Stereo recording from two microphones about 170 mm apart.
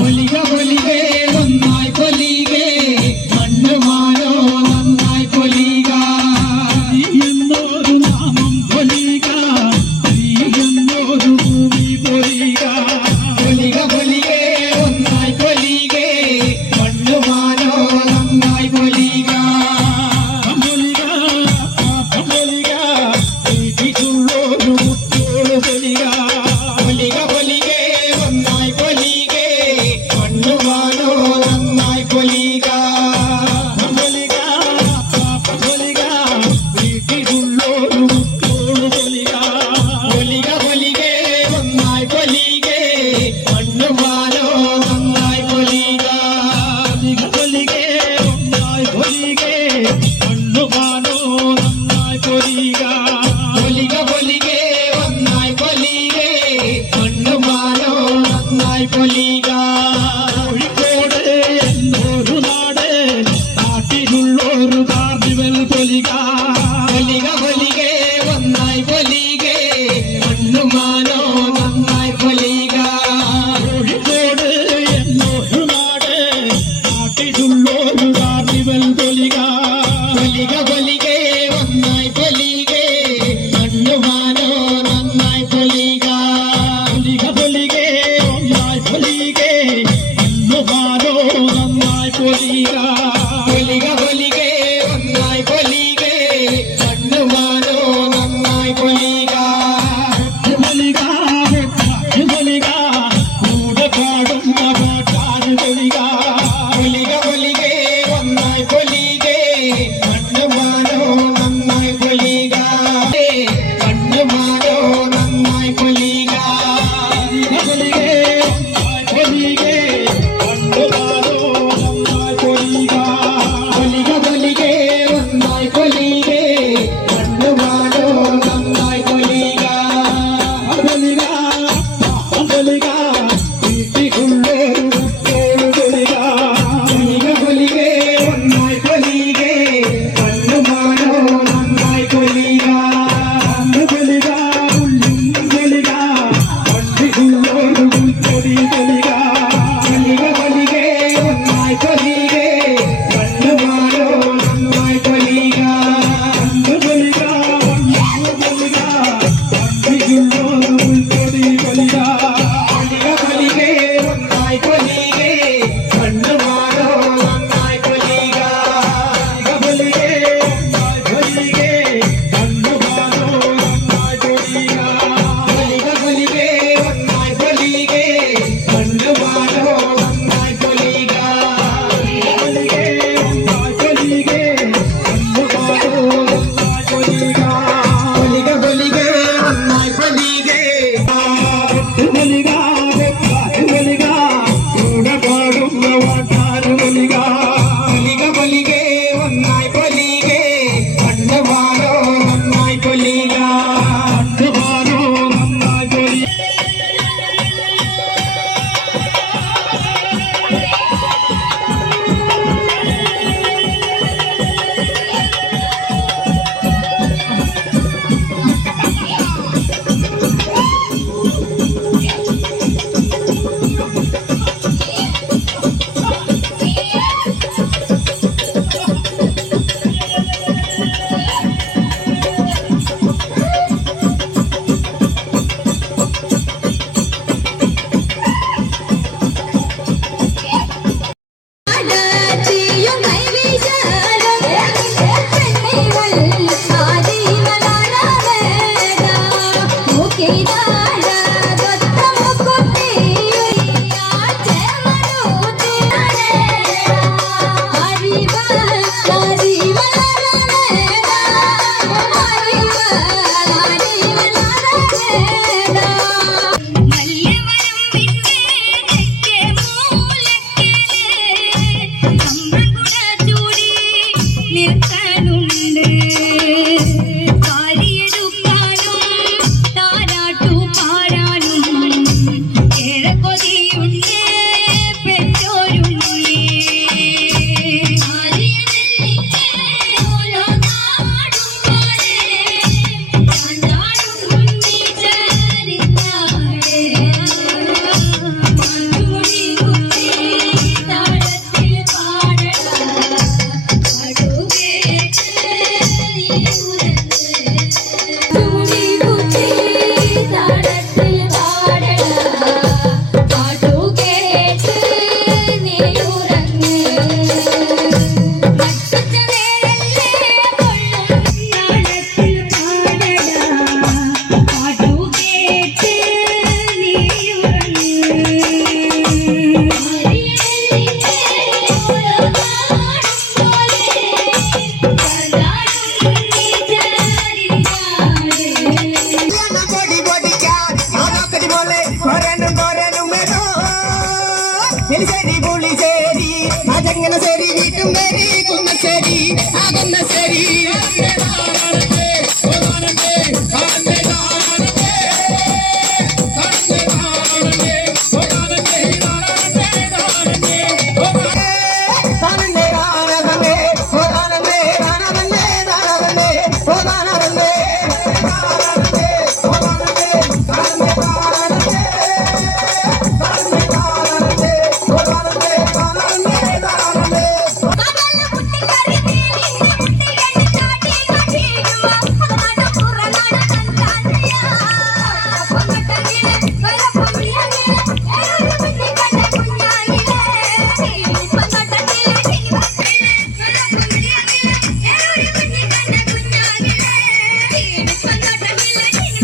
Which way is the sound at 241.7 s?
10° left (ahead or behind).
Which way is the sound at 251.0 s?
15° left (ahead or behind).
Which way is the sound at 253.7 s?
20° left (ahead or behind).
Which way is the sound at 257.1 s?
10° left (ahead or behind).